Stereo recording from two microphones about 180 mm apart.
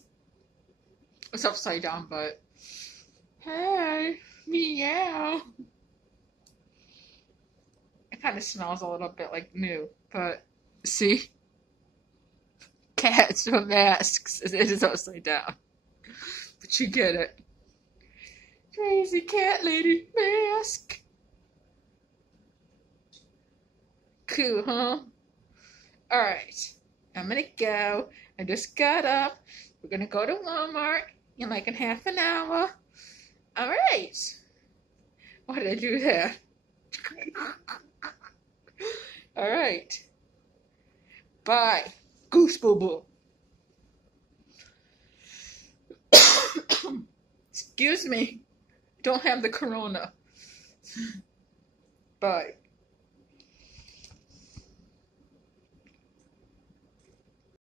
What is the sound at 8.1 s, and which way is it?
A woman's voice, 15° left (ahead or behind).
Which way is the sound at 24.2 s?
15° left (ahead or behind).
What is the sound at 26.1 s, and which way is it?
A woman's voice, 15° left (ahead or behind).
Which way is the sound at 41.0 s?
15° left (ahead or behind).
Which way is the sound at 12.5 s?
15° left (ahead or behind).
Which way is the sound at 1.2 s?
20° left (ahead or behind).